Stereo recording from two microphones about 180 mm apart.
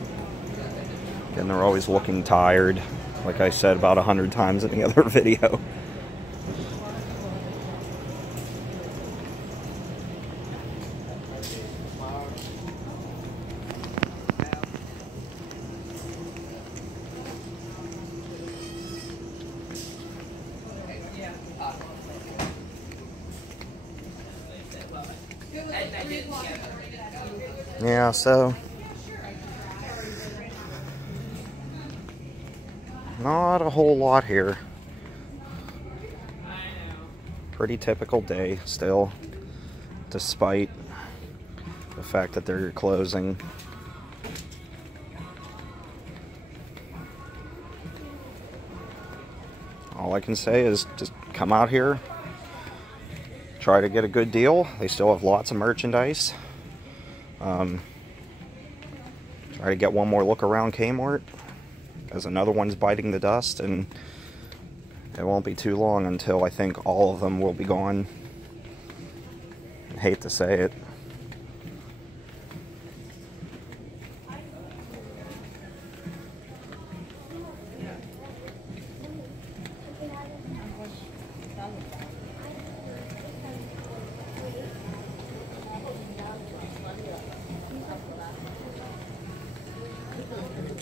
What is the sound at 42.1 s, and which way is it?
Speech, 5° left (ahead or behind).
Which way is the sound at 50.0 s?
Centre (ahead or behind).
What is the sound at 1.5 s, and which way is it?
Speech, 10° left (ahead or behind).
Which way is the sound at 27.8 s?
20° left (ahead or behind).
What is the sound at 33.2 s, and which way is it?
Speech, 5° left (ahead or behind).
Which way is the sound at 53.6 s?
10° left (ahead or behind).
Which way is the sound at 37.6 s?
10° left (ahead or behind).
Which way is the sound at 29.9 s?
15° left (ahead or behind).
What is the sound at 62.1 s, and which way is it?
Speech, centre (ahead or behind).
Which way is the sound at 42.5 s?
5° right (ahead or behind).